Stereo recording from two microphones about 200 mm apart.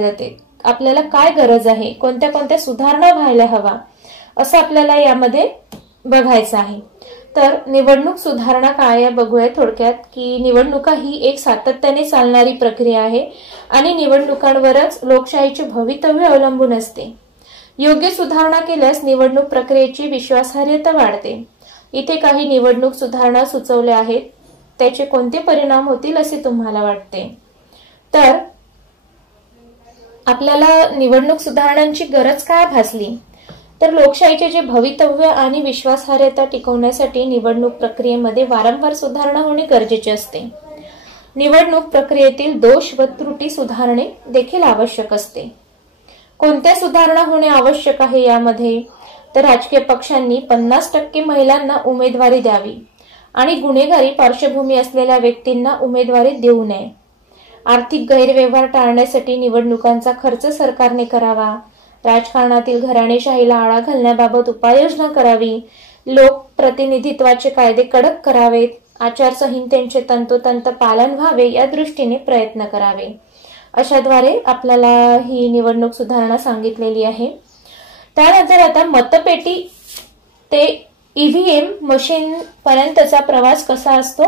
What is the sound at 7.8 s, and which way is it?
A woman's voice, 40° right (ahead or behind).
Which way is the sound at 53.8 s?
45° right (ahead or behind).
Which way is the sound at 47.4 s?
55° right (ahead or behind).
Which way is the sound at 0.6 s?
45° right (ahead or behind).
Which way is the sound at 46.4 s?
45° right (ahead or behind).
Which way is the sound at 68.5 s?
50° right (ahead or behind).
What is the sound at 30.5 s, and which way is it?
A woman's voice, 45° right (ahead or behind).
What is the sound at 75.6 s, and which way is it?
A woman's voice, 35° right (ahead or behind).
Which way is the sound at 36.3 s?
45° right (ahead or behind).